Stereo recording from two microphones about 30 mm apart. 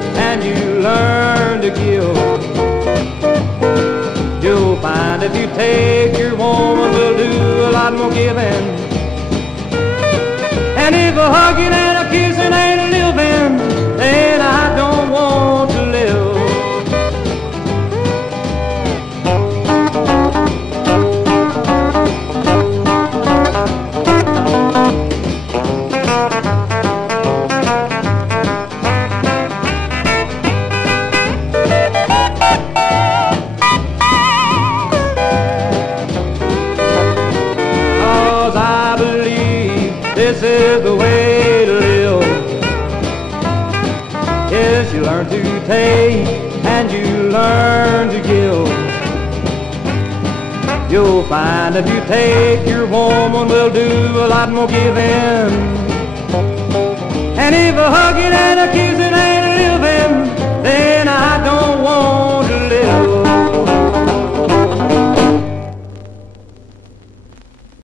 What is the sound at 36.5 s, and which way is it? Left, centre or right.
Music, left.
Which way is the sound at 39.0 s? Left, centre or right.
Left.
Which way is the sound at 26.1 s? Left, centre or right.
Left.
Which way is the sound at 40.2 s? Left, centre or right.
Left.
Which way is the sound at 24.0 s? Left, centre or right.
Left.